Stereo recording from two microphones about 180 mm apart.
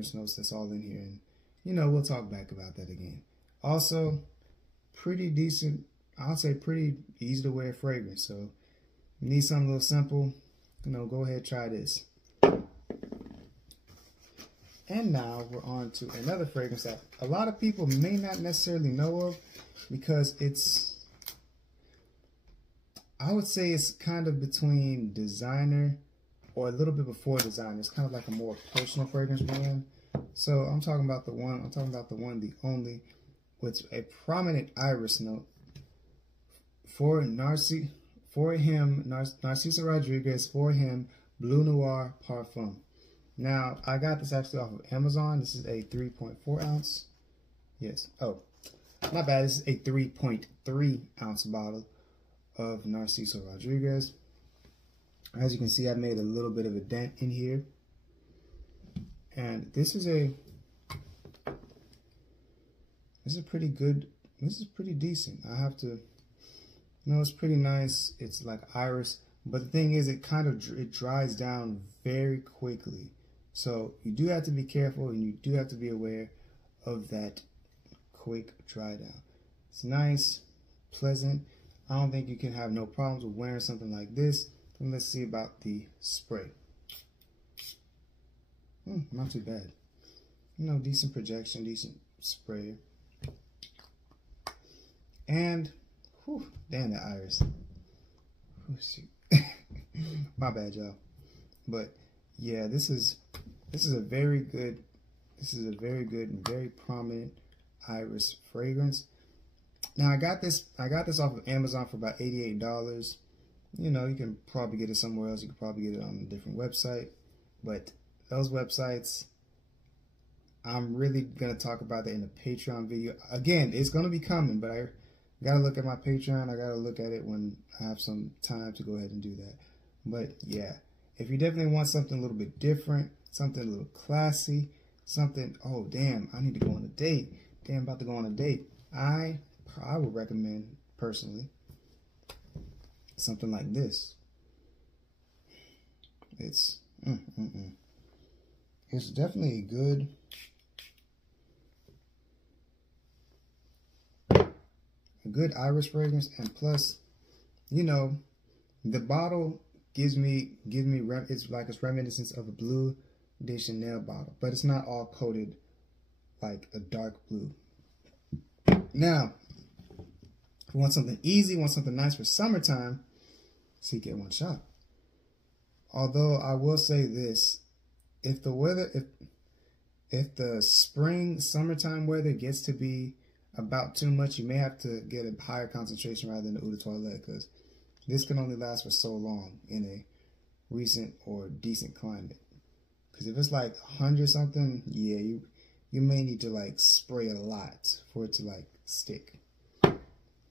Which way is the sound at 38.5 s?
10° right (ahead or behind).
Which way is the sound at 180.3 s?
5° right (ahead or behind).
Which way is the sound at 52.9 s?
10° right (ahead or behind).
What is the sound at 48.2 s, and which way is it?
Speech, 5° right (ahead or behind).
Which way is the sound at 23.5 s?
55° right (ahead or behind).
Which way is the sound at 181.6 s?
Centre (ahead or behind).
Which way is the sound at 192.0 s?
5° right (ahead or behind).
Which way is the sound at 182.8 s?
5° right (ahead or behind).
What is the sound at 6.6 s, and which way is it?
Speech, 5° right (ahead or behind).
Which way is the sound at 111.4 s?
10° right (ahead or behind).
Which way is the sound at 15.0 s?
5° right (ahead or behind).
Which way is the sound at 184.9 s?
5° right (ahead or behind).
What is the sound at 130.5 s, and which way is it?
Speech, 5° right (ahead or behind).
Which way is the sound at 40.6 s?
10° right (ahead or behind).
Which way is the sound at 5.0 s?
10° right (ahead or behind).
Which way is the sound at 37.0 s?
5° right (ahead or behind).